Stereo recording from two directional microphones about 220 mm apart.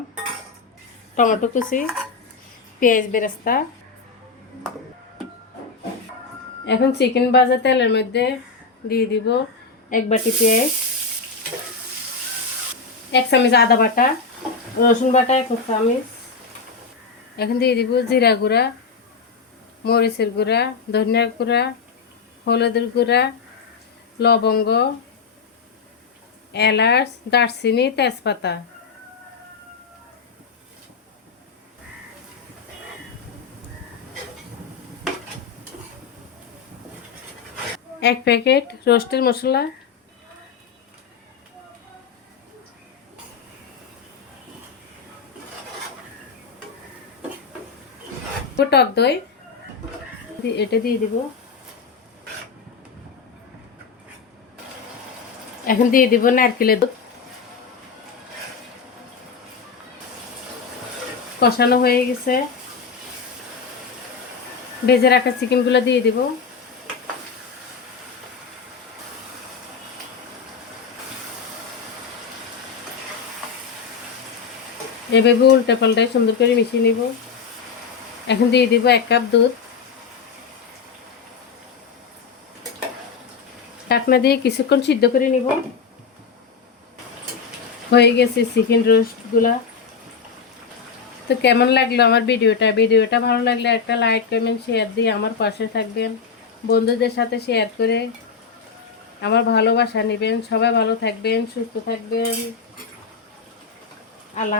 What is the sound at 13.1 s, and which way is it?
A woman's voice, 50° left (ahead or behind).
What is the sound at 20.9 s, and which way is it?
Speech, 50° left (ahead or behind).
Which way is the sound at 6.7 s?
50° left (ahead or behind).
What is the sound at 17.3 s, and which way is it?
Speech, 45° left (ahead or behind).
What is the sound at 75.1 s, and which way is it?
Speech, 50° left (ahead or behind).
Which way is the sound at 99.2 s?
50° left (ahead or behind).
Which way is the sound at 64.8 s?
45° left (ahead or behind).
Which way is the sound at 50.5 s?
45° left (ahead or behind).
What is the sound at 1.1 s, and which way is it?
A woman's voice, 35° left (ahead or behind).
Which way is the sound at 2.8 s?
40° left (ahead or behind).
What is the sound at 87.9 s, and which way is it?
Speech, 50° left (ahead or behind).